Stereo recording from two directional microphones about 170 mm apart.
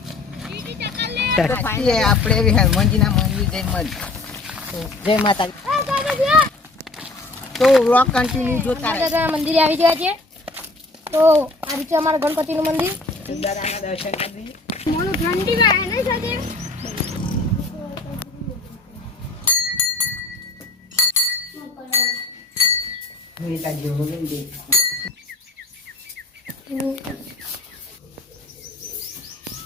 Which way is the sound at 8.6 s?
10° left (ahead or behind).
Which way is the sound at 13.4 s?
40° left (ahead or behind).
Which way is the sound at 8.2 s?
10° right (ahead or behind).